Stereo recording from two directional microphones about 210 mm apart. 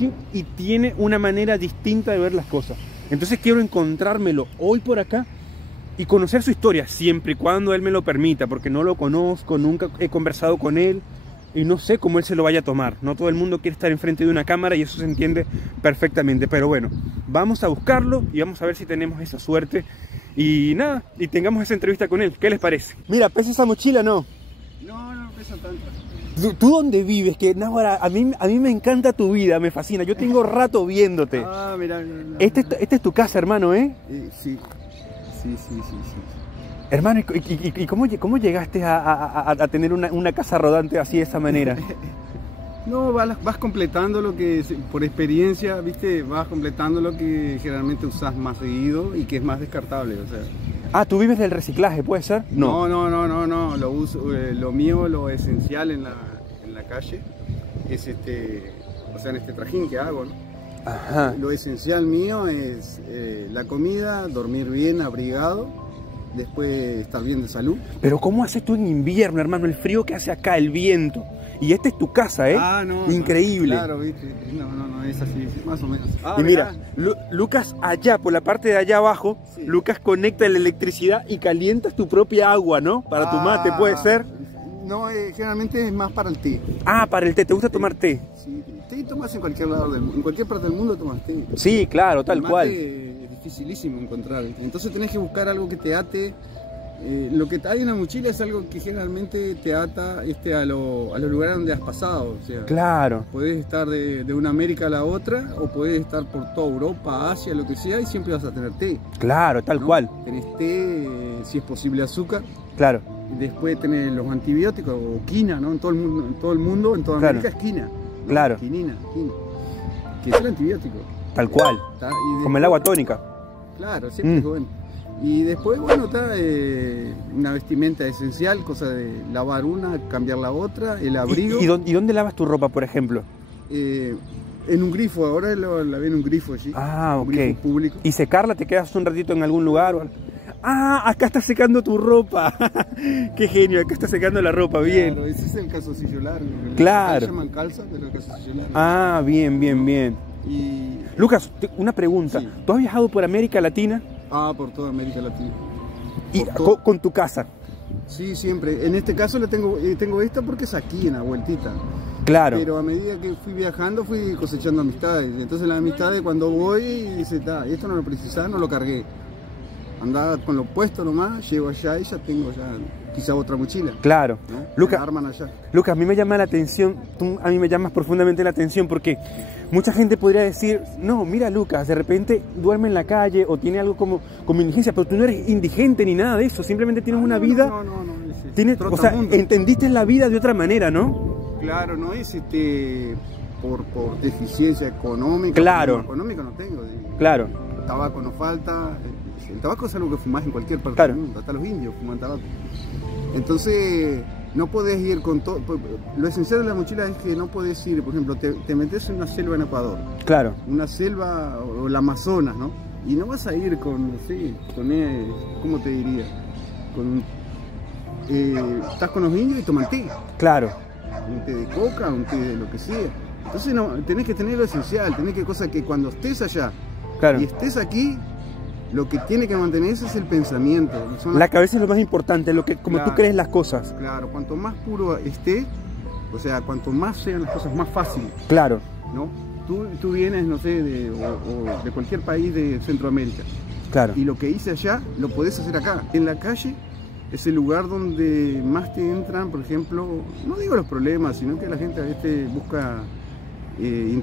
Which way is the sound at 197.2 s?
5° left (ahead or behind).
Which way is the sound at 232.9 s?
10° right (ahead or behind).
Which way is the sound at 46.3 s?
5° right (ahead or behind).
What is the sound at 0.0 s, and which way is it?
Speech, 15° right (ahead or behind).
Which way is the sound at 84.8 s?
15° right (ahead or behind).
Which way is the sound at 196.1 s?
15° right (ahead or behind).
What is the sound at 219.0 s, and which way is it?
Speech, 15° right (ahead or behind).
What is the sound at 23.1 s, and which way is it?
Speech, 20° right (ahead or behind).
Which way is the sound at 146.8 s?
10° left (ahead or behind).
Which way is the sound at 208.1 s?
15° right (ahead or behind).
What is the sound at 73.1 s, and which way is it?
Speech, 15° left (ahead or behind).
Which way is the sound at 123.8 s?
20° right (ahead or behind).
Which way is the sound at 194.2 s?
20° right (ahead or behind).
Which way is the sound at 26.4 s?
15° right (ahead or behind).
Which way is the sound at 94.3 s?
25° right (ahead or behind).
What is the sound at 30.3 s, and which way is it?
Speech, 5° right (ahead or behind).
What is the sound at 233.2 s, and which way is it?
Speech, 15° left (ahead or behind).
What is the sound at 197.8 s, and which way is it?
Speech, 15° right (ahead or behind).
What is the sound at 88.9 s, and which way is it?
Speech, 15° right (ahead or behind).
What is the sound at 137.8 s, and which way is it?
Speech, 15° right (ahead or behind).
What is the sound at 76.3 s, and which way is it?
Speech, 20° left (ahead or behind).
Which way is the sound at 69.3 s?
Centre (ahead or behind).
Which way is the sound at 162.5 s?
20° right (ahead or behind).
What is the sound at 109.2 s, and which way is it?
Speech, centre (ahead or behind).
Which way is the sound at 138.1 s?
10° left (ahead or behind).